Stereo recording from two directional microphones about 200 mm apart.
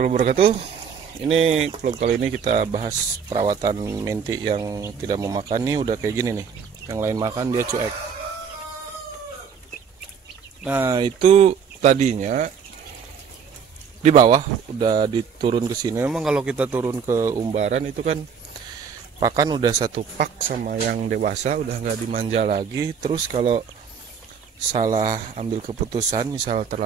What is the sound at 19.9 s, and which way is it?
Speech, 45° right (ahead or behind).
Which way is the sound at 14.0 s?
35° right (ahead or behind).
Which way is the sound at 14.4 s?
20° right (ahead or behind).